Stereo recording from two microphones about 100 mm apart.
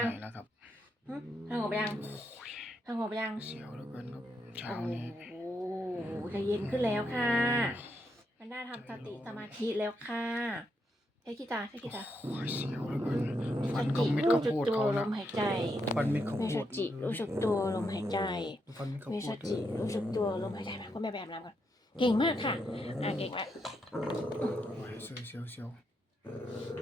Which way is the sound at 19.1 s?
30° left (ahead or behind).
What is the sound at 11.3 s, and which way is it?
A woman's voice, 30° right (ahead or behind).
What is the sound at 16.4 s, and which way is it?
Speech, 25° left (ahead or behind).